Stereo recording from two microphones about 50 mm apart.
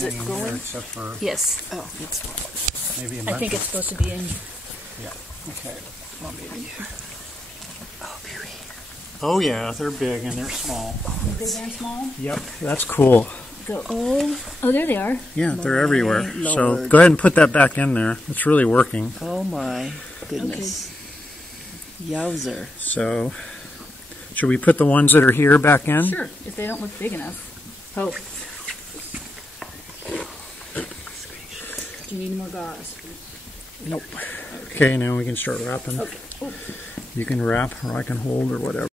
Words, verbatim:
Is it going? Except for yes. Oh, it's maybe in I think it's supposed to be in. Yeah. Okay. Come on, baby. Oh, beauty. Oh yeah, they're big and they're small. Big and small. Yep, that's cool. Go. Oh, oh, there they are. Yeah, they're my everywhere. Lord. So go ahead and put that back in there. It's really working. Oh my goodness. Okay. Yowzer. So, should we put the ones that are here back in? Sure, if they don't look big enough. Oh. Do you need more gauze? Nope. Okay, now we can start wrapping. Okay. Oh. You can wrap, or I can hold, or whatever.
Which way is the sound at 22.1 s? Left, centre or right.
Right.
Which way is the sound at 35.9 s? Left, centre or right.
Centre.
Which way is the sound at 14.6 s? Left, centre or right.
Left.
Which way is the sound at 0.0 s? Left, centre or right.
Centre.